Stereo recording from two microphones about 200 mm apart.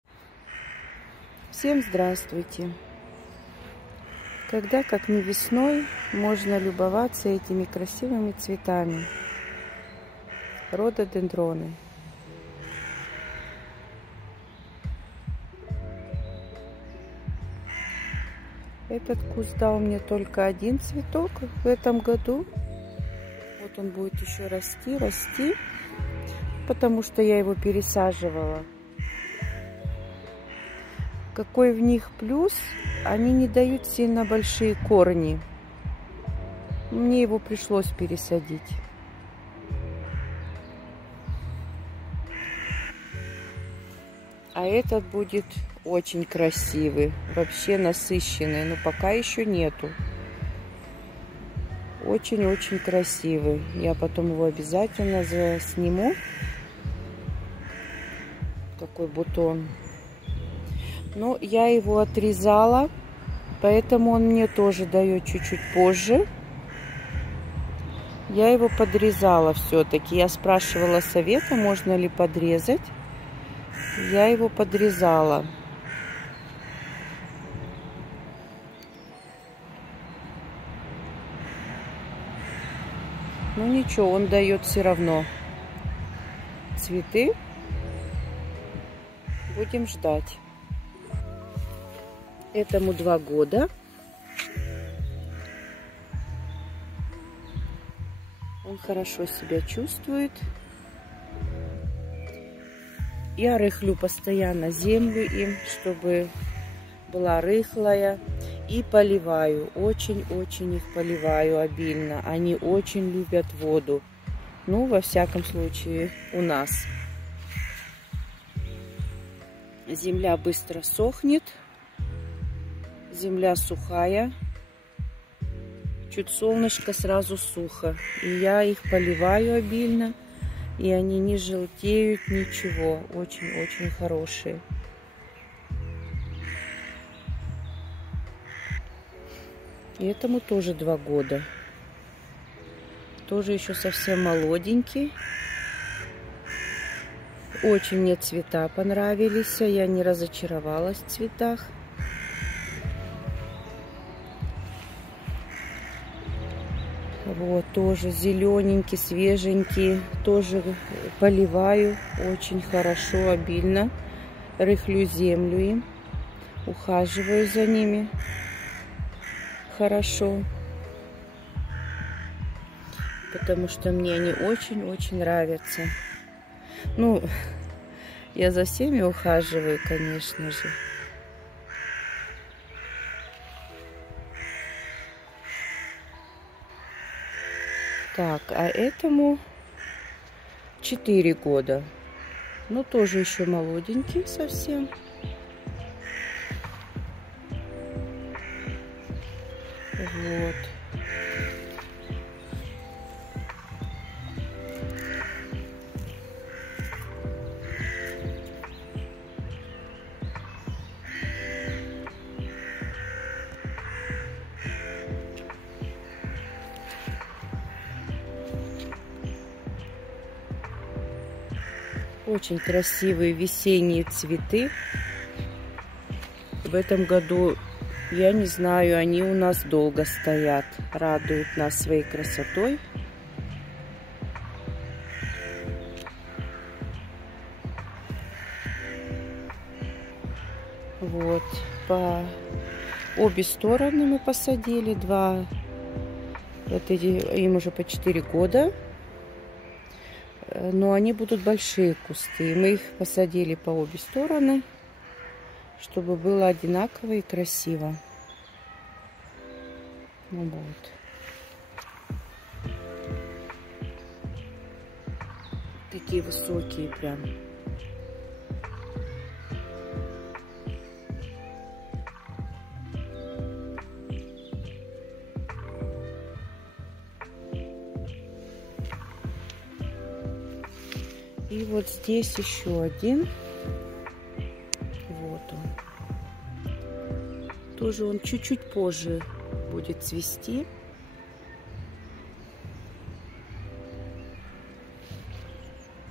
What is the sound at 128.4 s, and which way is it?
Speech, 5° left (ahead or behind).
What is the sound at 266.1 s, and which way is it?
Speech, 10° right (ahead or behind).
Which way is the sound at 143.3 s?
Centre (ahead or behind).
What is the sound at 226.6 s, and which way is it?
Speech, centre (ahead or behind).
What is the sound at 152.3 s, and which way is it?
Crow, 55° left (ahead or behind).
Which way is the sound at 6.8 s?
10° left (ahead or behind).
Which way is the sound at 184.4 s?
55° left (ahead or behind).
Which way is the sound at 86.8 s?
5° right (ahead or behind).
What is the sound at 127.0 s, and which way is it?
Speech, centre (ahead or behind).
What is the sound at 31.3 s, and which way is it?
A woman's voice, 5° left (ahead or behind).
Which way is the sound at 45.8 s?
Centre (ahead or behind).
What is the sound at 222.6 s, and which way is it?
Speech, centre (ahead or behind).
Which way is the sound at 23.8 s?
10° left (ahead or behind).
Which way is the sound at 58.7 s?
5° right (ahead or behind).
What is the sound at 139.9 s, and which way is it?
Speech, centre (ahead or behind).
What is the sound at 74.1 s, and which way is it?
Speech, centre (ahead or behind).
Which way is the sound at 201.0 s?
60° left (ahead or behind).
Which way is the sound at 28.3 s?
20° left (ahead or behind).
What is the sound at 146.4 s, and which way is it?
Crow, 55° left (ahead or behind).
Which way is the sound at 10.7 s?
5° left (ahead or behind).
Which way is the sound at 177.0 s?
Centre (ahead or behind).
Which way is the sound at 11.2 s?
20° left (ahead or behind).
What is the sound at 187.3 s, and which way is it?
Crow, 60° left (ahead or behind).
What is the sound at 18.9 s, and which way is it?
Speech, 5° left (ahead or behind).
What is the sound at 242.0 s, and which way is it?
Speech, centre (ahead or behind).